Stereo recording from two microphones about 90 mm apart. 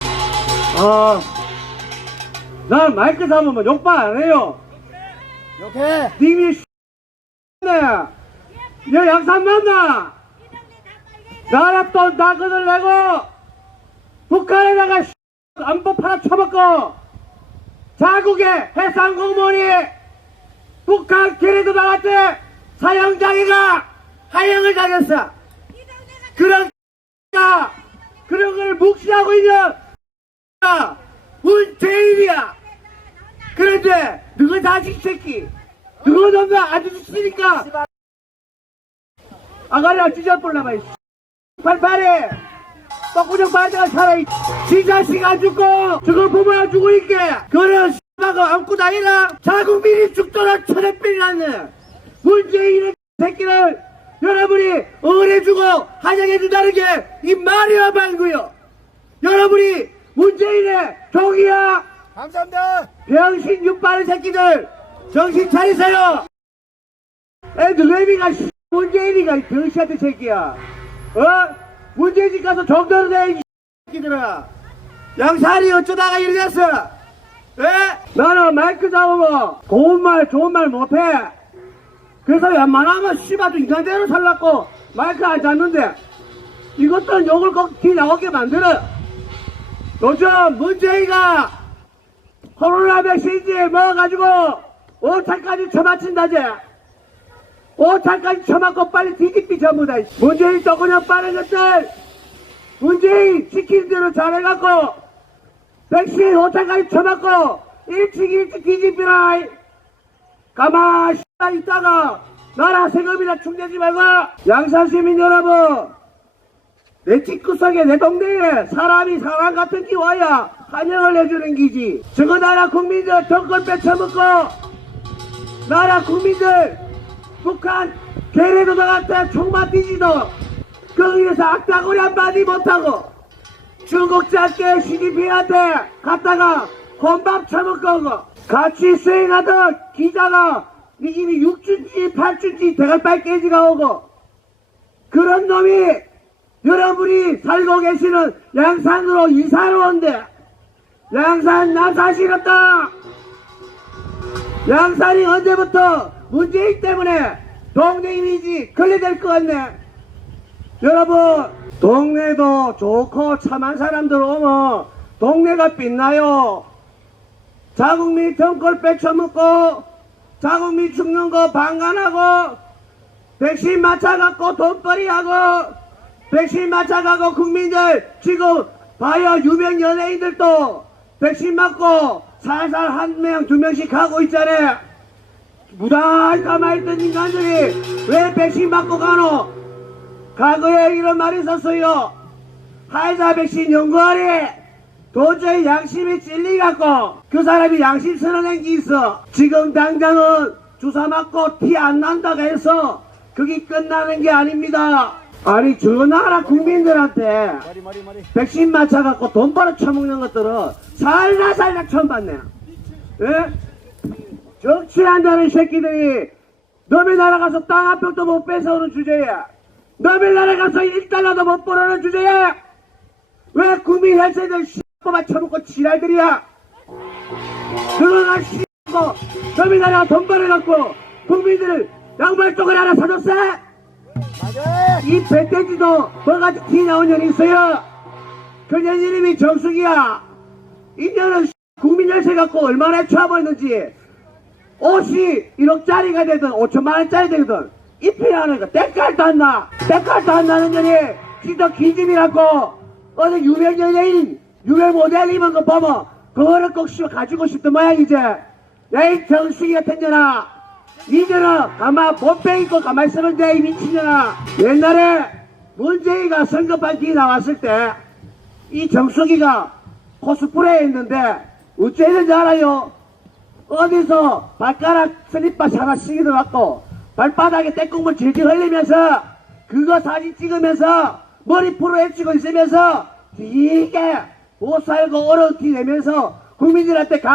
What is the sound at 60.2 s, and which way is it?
A man's voice, 20° left (ahead or behind).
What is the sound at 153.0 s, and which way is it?
Music, 40° right (ahead or behind).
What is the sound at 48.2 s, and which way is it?
A woman's voice, 5° right (ahead or behind).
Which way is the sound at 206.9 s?
20° left (ahead or behind).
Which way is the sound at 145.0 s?
20° left (ahead or behind).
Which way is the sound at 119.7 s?
20° left (ahead or behind).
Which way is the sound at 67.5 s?
20° left (ahead or behind).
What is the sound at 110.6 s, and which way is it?
A man's voice, 20° left (ahead or behind).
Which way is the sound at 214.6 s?
20° left (ahead or behind).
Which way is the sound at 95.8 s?
20° left (ahead or behind).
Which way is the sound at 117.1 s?
20° left (ahead or behind).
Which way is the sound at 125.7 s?
20° left (ahead or behind).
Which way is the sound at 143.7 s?
20° left (ahead or behind).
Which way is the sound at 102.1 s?
65° right (ahead or behind).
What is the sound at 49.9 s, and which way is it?
A man's voice, 20° left (ahead or behind).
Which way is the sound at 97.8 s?
20° left (ahead or behind).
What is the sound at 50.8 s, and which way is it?
A man's voice, 15° right (ahead or behind).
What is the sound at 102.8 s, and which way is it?
A man's voice, 20° left (ahead or behind).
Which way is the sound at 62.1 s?
40° left (ahead or behind).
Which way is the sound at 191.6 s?
15° left (ahead or behind).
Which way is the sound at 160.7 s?
20° left (ahead or behind).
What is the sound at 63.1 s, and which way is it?
A man's voice, 20° left (ahead or behind).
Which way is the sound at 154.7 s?
20° left (ahead or behind).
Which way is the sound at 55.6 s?
10° right (ahead or behind).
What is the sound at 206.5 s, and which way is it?
Speech, 30° left (ahead or behind).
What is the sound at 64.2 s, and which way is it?
A man's voice, 5° right (ahead or behind).